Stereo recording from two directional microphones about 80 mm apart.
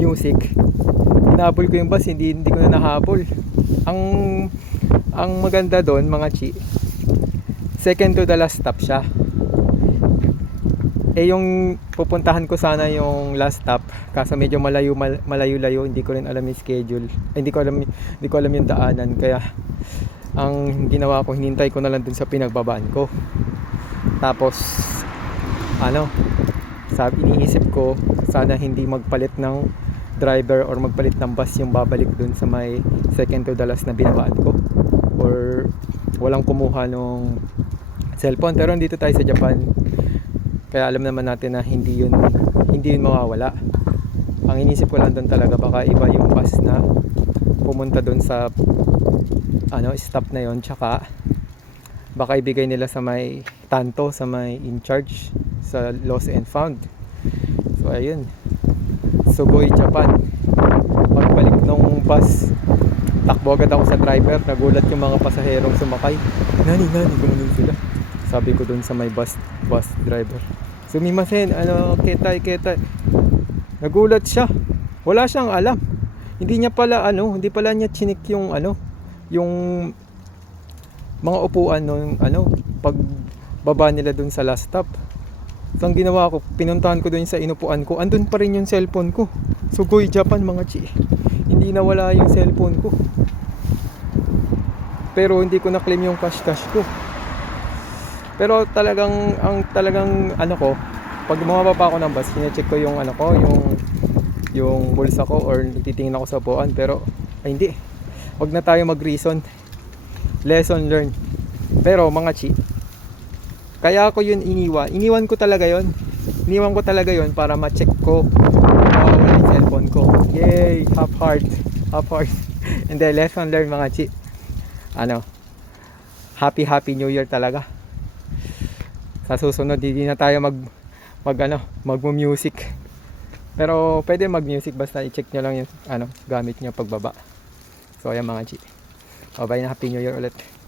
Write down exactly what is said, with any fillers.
music. Hinabol ko yung bus, hindi, hindi ko na nahabol. Ang ang maganda doon mga chi, second to the last stop siya. Eh yung pupuntahan ko sana yung last stop, kaso medyo malayo malayo-layo, hindi ko rin alam yung schedule. Eh, hindi ko alam hindi ko alam yung daanan, kaya ang ginawa ko, hinintay ko na lang dun sa pinagbabaan ko. Tapos ano, sabi iniisip ko, sana hindi magpalit ng driver or magpalit ng bus yung babalik dun sa may second to the last na binabaan ko, or walang kumuha nung cellphone. Pero dito tayo sa Japan, kaya alam naman natin na hindi yun hindi yun mawawala. Ang inisip ko lang doon talaga, baka iba yung bus na pumunta doon sa ano stop na yon, tsaka baka ibigay nila sa may tanto, sa may in charge sa lost and found. So ayun, Sugoi, Japan. Pagbalik nung bus, takbo agad ako sa driver. Nagulat yung mga pasaherong sumakay. Nani, nani, gumanon sila. Sabi ko doon sa may bus bus driver, sumimasen, ano, ketay, ketay. Nagulat siya. Wala siyang alam. Hindi niya pala, ano, hindi pala niya chinik yung, ano, yung mga upuan nung, ano, pagbaba nila doon sa last stop. So, ang ginawa ko, pinuntahan ko doon sa inupuan ko. Andun pa rin yung cellphone ko. Sugoi, Japan, mga chi. Hindi na wala yung cellphone ko. Pero hindi ko na-claim yung cash-cash ko. Pero talagang ang talagang ano ko, pag bumaba pa ako ng bus, kine-check ko yung ano ko, yung yung bulsa ko, or nagtitingin ako sa upuan. Pero ay hindi. Wag na tayo mag-reason. Lesson learned. Pero mga chi, kaya ako yun iniwan. Iniwan ko talaga yun. Iniwan ko talaga yun para ma-check ko uh, yung cellphone ko. Yay! Half heart. Half heart. And then lesson learned mga chi. Ano? Happy happy New Year talaga. Sa susunod, hindi na tayo mag mag ano, mag-music. Pero pwede mag-music, basta i-check nyo lang yung ano, gamit nyo pagbaba. So ayan mga chi. Bye-bye na, happy New Year ulit.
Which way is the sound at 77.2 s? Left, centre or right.
Left.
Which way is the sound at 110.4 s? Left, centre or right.
Left.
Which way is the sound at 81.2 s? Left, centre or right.
Left.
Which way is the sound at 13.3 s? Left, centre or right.
Left.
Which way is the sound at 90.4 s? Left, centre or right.
Left.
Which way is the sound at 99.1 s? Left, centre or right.
Left.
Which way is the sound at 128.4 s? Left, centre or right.
Centre.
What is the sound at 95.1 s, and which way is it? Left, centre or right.
Speech, left.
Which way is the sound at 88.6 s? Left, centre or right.
Centre.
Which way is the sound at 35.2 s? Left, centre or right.
Left.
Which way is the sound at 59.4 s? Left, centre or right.
Left.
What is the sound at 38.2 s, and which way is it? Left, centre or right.
Speech, left.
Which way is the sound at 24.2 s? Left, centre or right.
Left.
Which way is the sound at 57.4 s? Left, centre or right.
Left.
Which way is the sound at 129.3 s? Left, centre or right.
Left.